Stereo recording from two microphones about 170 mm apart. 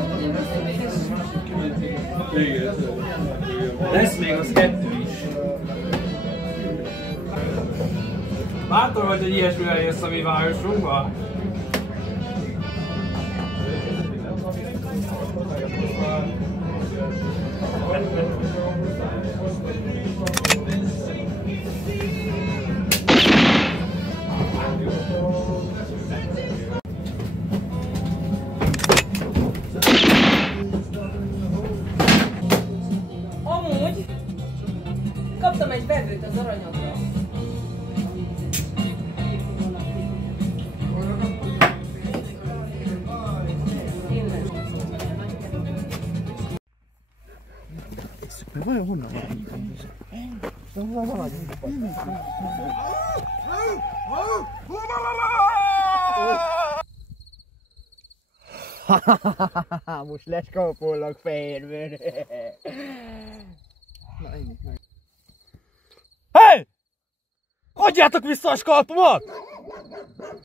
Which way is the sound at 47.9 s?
85° left.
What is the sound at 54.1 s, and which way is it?
Speech, 30° left (ahead or behind).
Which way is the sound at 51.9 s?
20° left (ahead or behind).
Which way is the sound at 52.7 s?
55° left (ahead or behind).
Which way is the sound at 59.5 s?
10° right (ahead or behind).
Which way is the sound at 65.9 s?
10° left (ahead or behind).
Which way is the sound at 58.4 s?
70° right (ahead or behind).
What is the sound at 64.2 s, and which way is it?
Cricket, 65° left (ahead or behind).